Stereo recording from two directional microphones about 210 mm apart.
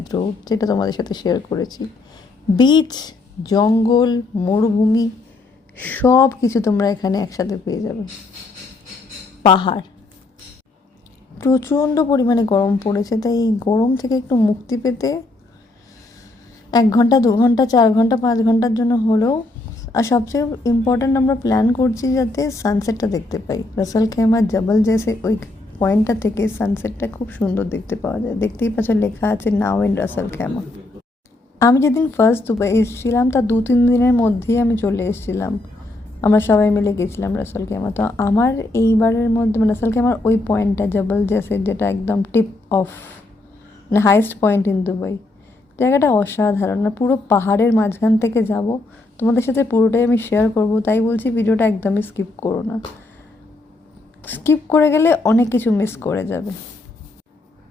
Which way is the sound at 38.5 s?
15° left (ahead or behind).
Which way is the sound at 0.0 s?
20° left (ahead or behind).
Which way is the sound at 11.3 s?
15° left (ahead or behind).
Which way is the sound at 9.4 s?
20° left (ahead or behind).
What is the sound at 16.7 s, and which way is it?
Speech, 15° left (ahead or behind).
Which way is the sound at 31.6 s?
15° left (ahead or behind).